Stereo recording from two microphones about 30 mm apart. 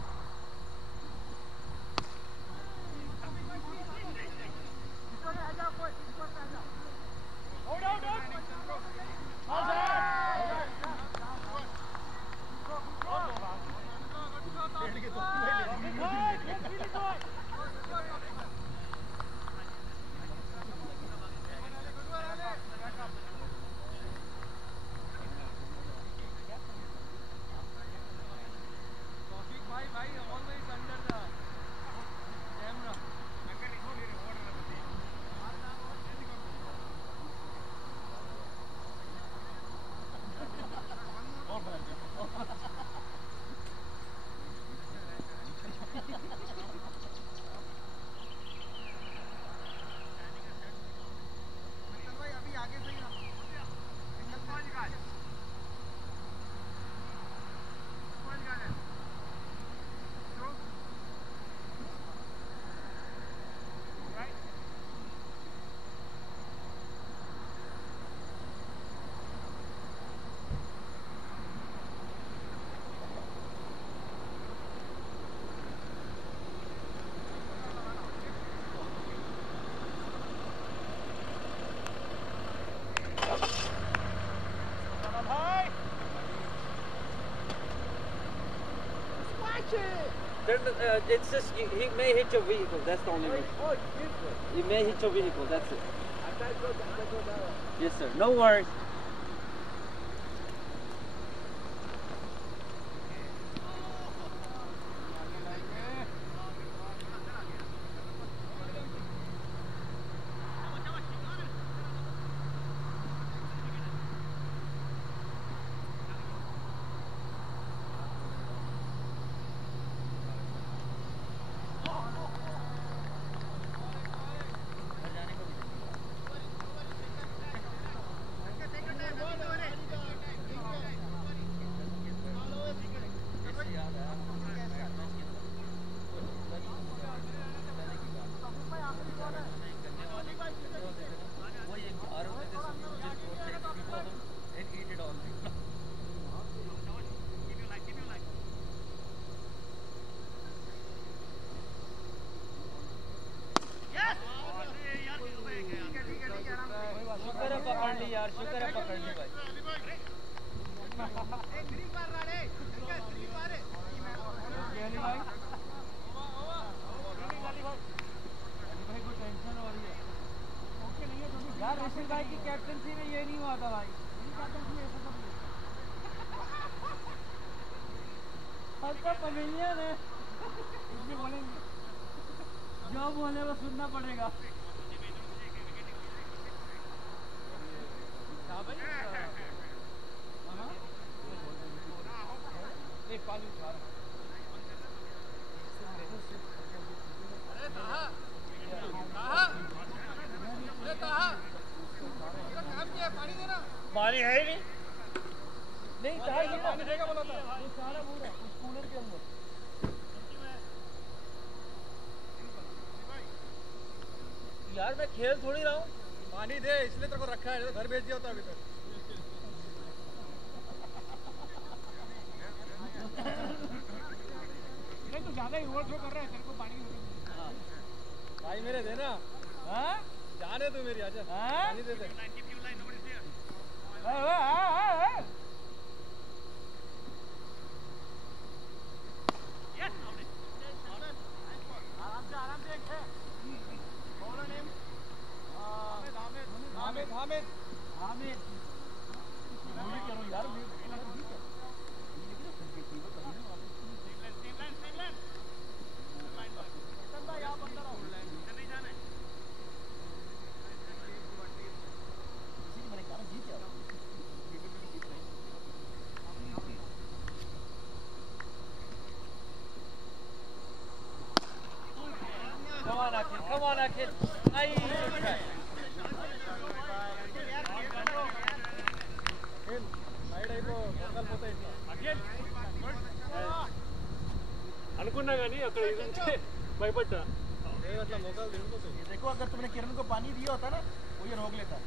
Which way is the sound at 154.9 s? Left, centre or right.
Centre.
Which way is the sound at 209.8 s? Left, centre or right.
Left.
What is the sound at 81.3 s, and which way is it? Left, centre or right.
Vehicle, left.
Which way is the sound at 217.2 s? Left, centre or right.
Right.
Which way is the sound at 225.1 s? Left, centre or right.
Left.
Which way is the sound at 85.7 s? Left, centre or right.
Centre.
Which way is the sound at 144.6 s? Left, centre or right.
Left.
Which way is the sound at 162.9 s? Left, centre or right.
Left.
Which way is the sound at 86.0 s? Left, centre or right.
Left.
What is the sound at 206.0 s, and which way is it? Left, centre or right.
Speech, left.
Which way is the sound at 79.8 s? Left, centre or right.
Centre.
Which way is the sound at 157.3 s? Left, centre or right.
Left.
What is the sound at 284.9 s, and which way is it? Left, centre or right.
Speech, left.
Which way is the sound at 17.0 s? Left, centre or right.
Right.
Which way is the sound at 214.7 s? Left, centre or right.
Left.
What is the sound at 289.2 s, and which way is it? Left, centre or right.
Speech, left.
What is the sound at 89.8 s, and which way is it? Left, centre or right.
Vehicle, centre.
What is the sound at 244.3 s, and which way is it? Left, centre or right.
Vehicle, left.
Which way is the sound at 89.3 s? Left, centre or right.
Centre.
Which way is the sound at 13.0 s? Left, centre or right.
Centre.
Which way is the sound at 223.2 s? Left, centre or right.
Left.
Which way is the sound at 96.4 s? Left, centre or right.
Left.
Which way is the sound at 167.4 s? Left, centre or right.
Right.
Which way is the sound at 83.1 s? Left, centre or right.
Left.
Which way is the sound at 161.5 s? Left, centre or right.
Left.